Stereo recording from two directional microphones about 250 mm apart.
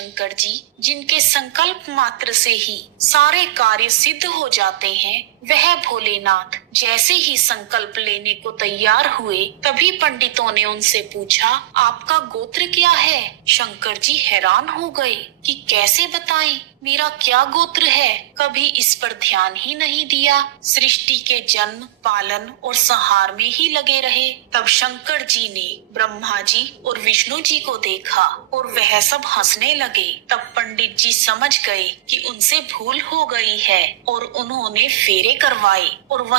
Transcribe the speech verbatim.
शंकर जी जिनके संकल्प मात्र से ही सारे कार्य सिद्ध हो जाते हैं, वह भोलेनाथ जैसे ही संकल्प लेने को तैयार हुए तभी पंडितों ने उनसे पूछा, आपका गोत्र क्या है? शंकर जी हैरान हो गए कि कैसे बताएं, मेरा क्या गोत्र है? कभी इस पर ध्यान ही नहीं दिया, सृष्टि के जन्म पालन और संहार में ही लगे रहे। तब शंकर जी ने ब्रह्मा जी और विष्णु जी को देखा और वह सब हंसने लगे। तब पंडित जी समझ गए कि उनसे भूल हो गई है और उन्होंने फेरे करवाए और वह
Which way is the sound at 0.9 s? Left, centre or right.
Right.